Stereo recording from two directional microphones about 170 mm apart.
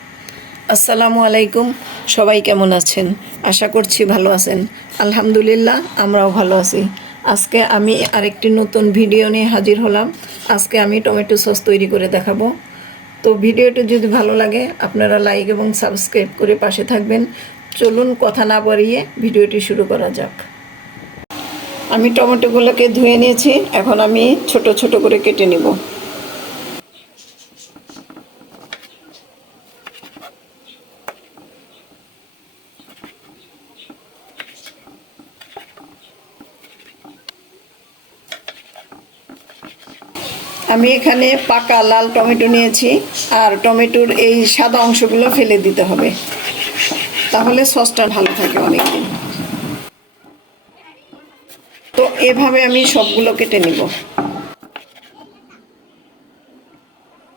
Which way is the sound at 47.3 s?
55° right (ahead or behind).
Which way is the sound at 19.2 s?
55° right (ahead or behind).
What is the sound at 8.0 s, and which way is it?
A woman's voice, 60° right (ahead or behind).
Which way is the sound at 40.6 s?
55° right (ahead or behind).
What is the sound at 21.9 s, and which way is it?
A woman's voice, 40° right (ahead or behind).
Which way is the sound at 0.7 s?
60° right (ahead or behind).